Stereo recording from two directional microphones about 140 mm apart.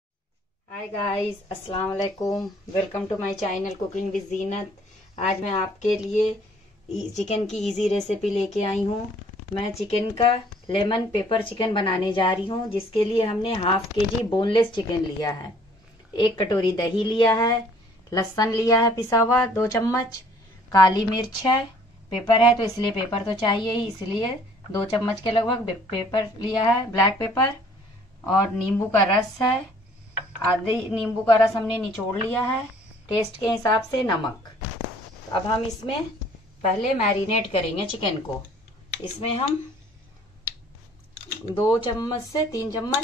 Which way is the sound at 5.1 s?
50° left (ahead or behind).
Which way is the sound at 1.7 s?
25° left (ahead or behind).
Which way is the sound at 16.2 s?
30° left (ahead or behind).